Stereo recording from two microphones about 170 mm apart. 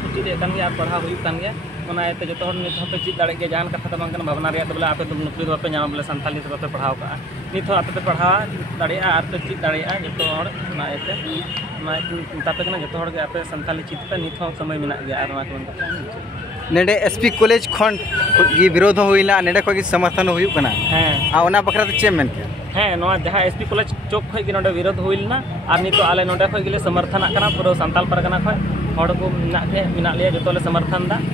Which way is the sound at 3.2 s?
35° right (ahead or behind).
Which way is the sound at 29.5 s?
35° right (ahead or behind).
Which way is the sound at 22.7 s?
35° right (ahead or behind).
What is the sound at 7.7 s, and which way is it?
Speech, 35° right (ahead or behind).